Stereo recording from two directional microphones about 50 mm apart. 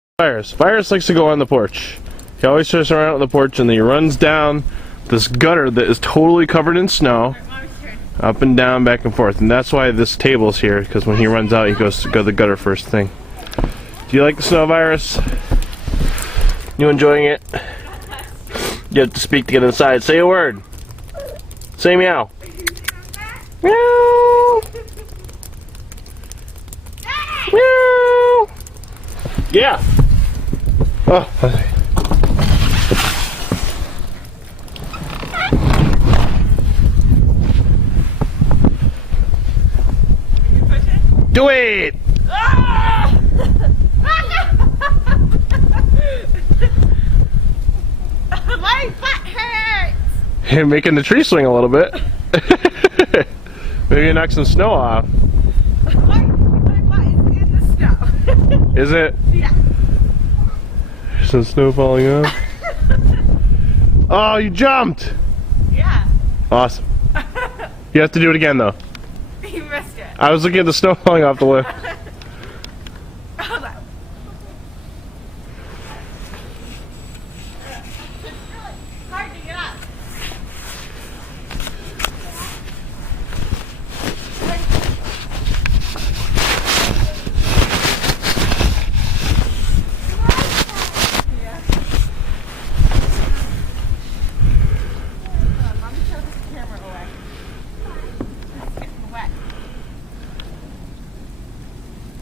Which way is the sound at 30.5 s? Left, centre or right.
Right.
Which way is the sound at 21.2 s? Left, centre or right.
Right.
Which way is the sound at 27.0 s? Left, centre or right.
Left.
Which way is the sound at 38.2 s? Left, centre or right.
Right.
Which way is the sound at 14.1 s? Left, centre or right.
Centre.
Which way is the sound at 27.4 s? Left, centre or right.
Centre.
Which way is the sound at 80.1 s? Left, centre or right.
Left.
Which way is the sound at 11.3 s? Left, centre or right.
Left.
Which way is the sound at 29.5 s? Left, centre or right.
Left.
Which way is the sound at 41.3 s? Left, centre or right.
Centre.